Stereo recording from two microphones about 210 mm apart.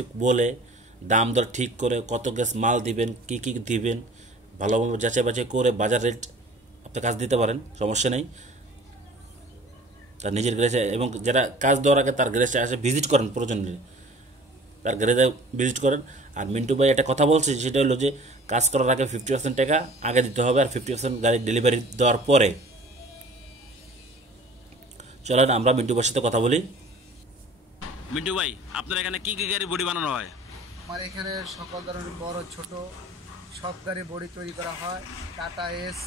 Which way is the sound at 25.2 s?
30° right (ahead or behind).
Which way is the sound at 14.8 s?
35° right (ahead or behind).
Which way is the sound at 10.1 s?
35° right (ahead or behind).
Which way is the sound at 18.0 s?
35° right (ahead or behind).